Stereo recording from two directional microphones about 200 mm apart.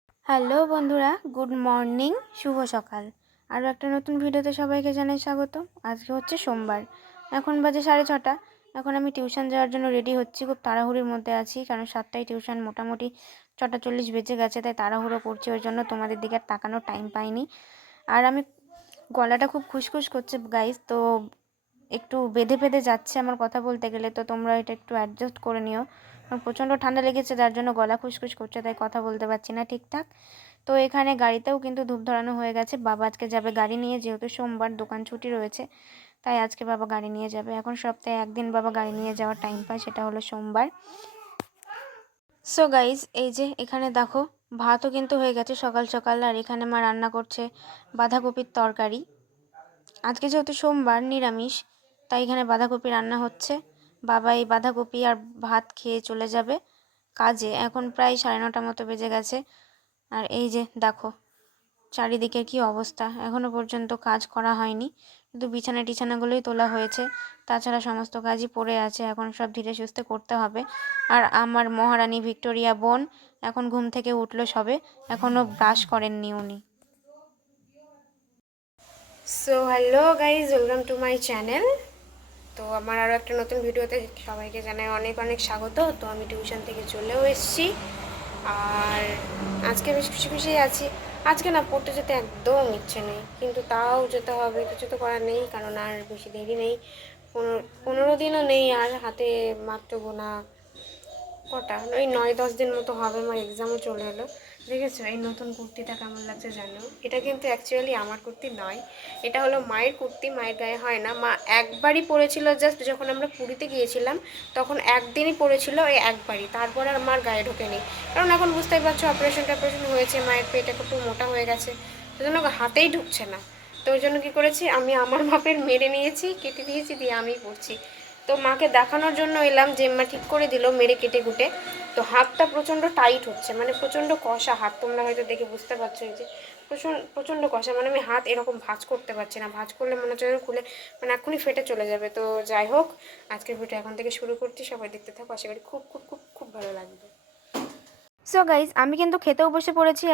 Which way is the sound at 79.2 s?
Centre (ahead or behind).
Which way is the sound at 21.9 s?
10° right (ahead or behind).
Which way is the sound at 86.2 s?
Centre (ahead or behind).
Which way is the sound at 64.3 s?
15° right (ahead or behind).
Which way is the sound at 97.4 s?
Centre (ahead or behind).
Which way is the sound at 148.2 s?
15° right (ahead or behind).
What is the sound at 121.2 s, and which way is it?
A woman's voice, centre (ahead or behind).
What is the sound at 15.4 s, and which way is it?
A woman's voice, 10° right (ahead or behind).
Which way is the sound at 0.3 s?
15° right (ahead or behind).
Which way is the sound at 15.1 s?
25° right (ahead or behind).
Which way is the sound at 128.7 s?
5° left (ahead or behind).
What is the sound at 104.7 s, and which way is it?
A woman's voice, 5° right (ahead or behind).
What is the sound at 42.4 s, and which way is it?
A woman's voice, 15° right (ahead or behind).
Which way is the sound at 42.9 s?
15° right (ahead or behind).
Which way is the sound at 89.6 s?
Centre (ahead or behind).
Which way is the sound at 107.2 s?
Centre (ahead or behind).